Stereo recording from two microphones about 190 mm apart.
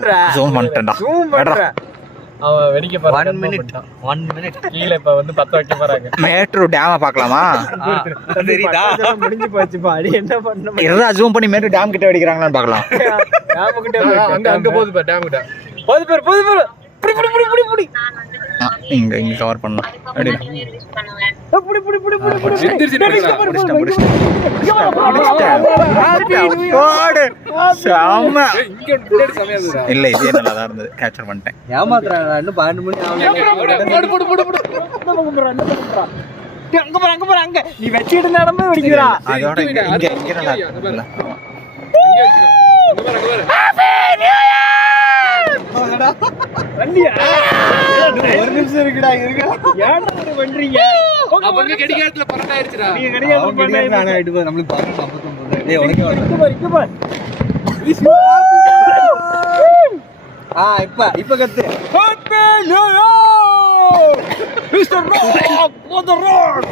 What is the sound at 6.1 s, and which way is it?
Speech, 15° left (ahead or behind).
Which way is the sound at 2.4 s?
25° right (ahead or behind).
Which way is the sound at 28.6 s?
60° left (ahead or behind).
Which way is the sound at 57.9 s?
10° left (ahead or behind).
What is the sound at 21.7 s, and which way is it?
Speech, 50° left (ahead or behind).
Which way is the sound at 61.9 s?
60° left (ahead or behind).